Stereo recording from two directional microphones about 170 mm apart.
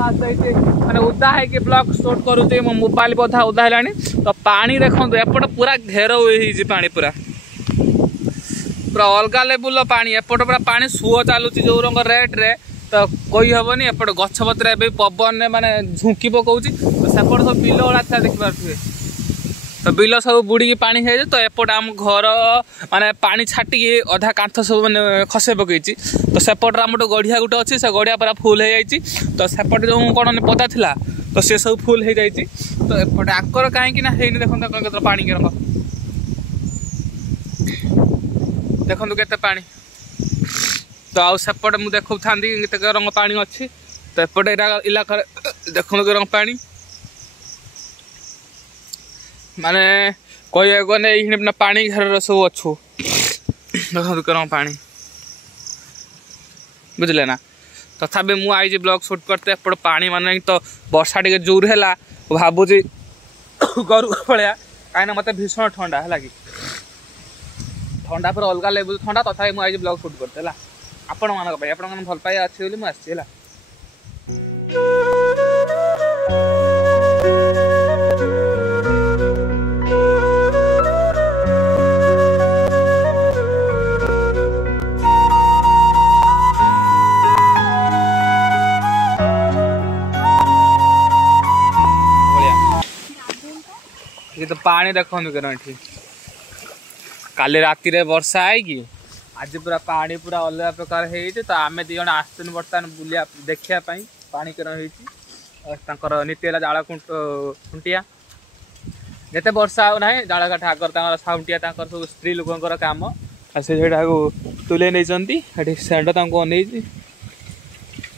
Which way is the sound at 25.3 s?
15° right (ahead or behind).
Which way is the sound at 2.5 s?
10° right (ahead or behind).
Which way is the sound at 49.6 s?
25° left (ahead or behind).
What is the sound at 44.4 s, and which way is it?
Speech, 15° right (ahead or behind).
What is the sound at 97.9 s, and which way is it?
Speech, 5° right (ahead or behind).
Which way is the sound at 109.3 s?
15° left (ahead or behind).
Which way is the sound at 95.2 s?
10° left (ahead or behind).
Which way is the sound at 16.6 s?
15° right (ahead or behind).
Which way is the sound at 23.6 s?
30° right (ahead or behind).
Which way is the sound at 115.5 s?
30° right (ahead or behind).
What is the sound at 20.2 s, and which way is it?
Speech, 25° left (ahead or behind).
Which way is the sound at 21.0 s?
15° left (ahead or behind).